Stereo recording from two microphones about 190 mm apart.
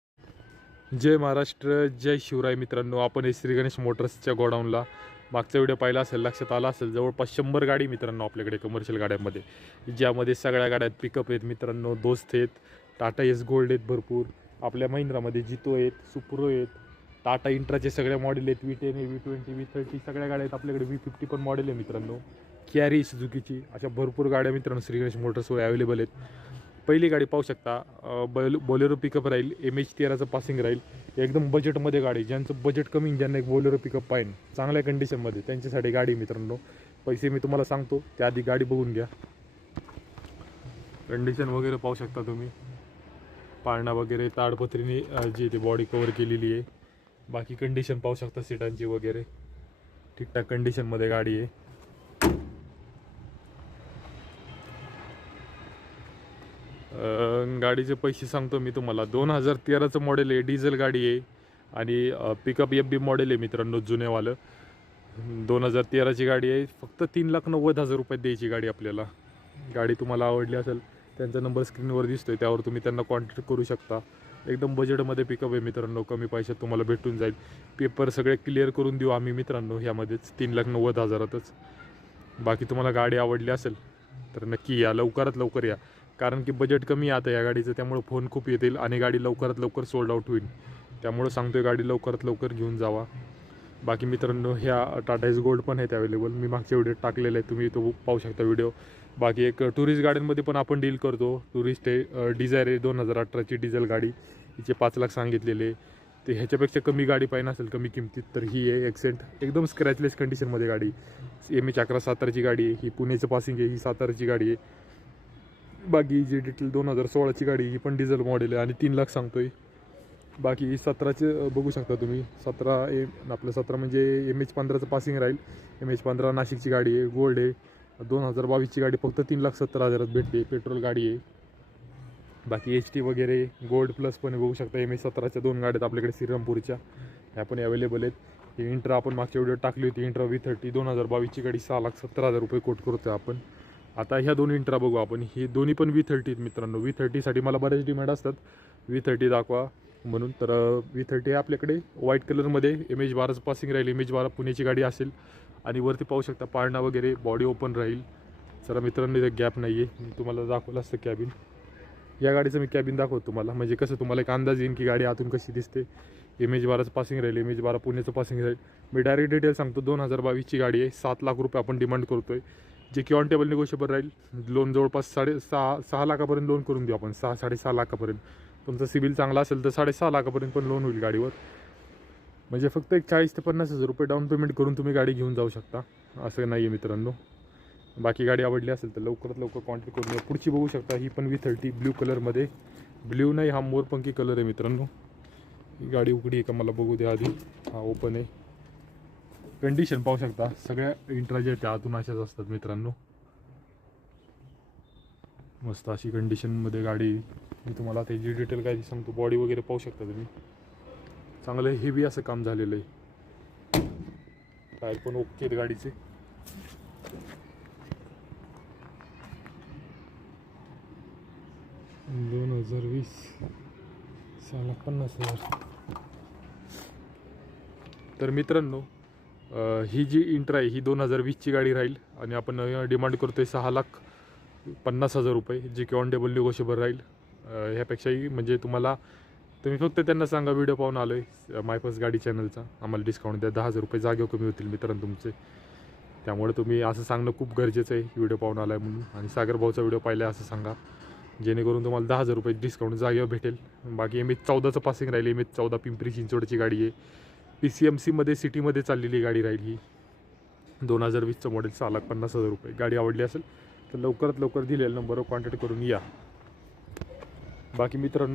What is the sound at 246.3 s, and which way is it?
Speech, 5° left (ahead or behind).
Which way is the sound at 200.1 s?
10° right (ahead or behind).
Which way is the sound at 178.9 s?
10° right (ahead or behind).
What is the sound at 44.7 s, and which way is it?
Speech, 35° left (ahead or behind).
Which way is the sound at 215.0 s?
30° right (ahead or behind).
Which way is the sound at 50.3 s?
15° left (ahead or behind).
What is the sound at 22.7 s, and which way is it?
Speech, 5° right (ahead or behind).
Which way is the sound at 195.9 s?
40° left (ahead or behind).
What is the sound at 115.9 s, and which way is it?
Speech, 10° right (ahead or behind).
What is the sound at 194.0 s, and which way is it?
Speech, 20° left (ahead or behind).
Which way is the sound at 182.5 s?
10° right (ahead or behind).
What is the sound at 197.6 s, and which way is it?
Speech, 20° left (ahead or behind).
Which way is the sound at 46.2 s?
15° left (ahead or behind).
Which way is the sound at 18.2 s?
10° right (ahead or behind).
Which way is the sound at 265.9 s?
Centre (ahead or behind).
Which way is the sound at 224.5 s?
40° right (ahead or behind).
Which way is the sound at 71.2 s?
15° left (ahead or behind).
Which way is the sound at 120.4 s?
10° right (ahead or behind).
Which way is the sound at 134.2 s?
15° right (ahead or behind).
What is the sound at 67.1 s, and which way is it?
Speech, 10° left (ahead or behind).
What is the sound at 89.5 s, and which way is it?
A man's voice, centre (ahead or behind).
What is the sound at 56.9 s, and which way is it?
Speech, 5° right (ahead or behind).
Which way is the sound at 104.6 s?
5° right (ahead or behind).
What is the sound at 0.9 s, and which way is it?
Speech, 5° right (ahead or behind).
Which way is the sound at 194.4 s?
35° left (ahead or behind).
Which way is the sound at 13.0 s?
Centre (ahead or behind).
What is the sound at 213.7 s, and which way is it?
Neigh, 40° left (ahead or behind).